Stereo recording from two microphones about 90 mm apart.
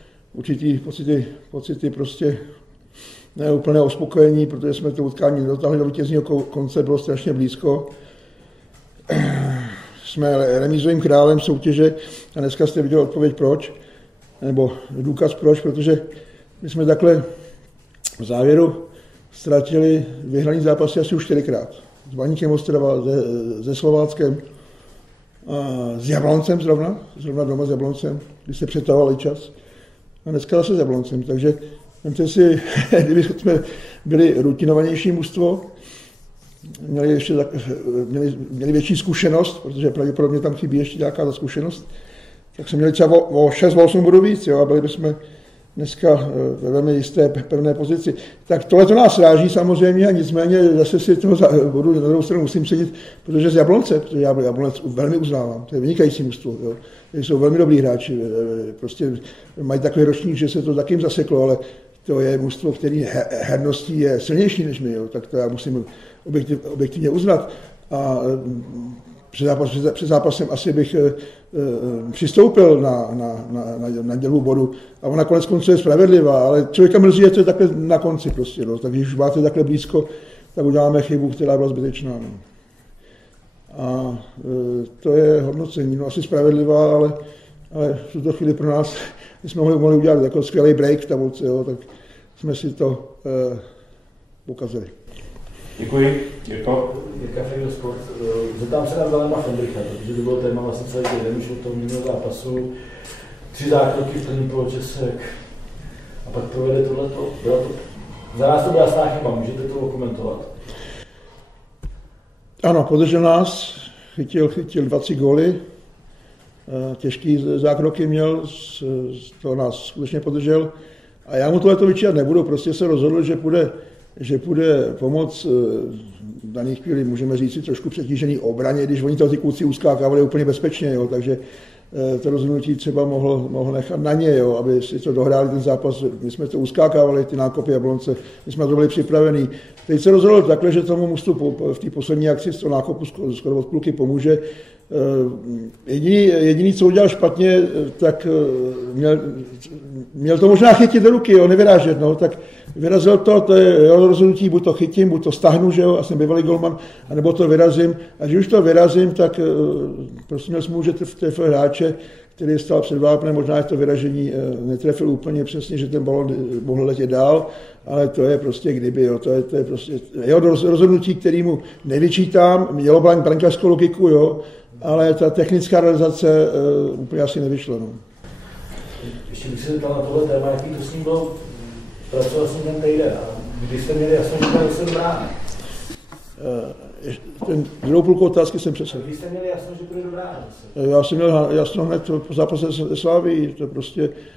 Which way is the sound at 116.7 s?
5° left (ahead or behind).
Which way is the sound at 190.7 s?
10° left (ahead or behind).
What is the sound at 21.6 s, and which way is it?
A man's voice, 10° left (ahead or behind).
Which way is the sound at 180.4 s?
20° left (ahead or behind).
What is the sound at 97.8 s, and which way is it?
A man's voice, 25° left (ahead or behind).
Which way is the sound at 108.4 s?
25° left (ahead or behind).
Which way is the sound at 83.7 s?
10° left (ahead or behind).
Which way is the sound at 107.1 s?
5° left (ahead or behind).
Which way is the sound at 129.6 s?
5° left (ahead or behind).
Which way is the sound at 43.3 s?
5° left (ahead or behind).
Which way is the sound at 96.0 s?
5° left (ahead or behind).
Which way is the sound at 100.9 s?
20° left (ahead or behind).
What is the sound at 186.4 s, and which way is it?
A man's voice, 5° left (ahead or behind).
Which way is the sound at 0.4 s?
5° left (ahead or behind).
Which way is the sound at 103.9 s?
5° left (ahead or behind).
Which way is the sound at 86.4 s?
10° left (ahead or behind).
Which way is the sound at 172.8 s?
10° left (ahead or behind).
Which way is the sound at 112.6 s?
5° left (ahead or behind).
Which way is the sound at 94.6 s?
10° left (ahead or behind).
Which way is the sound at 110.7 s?
5° left (ahead or behind).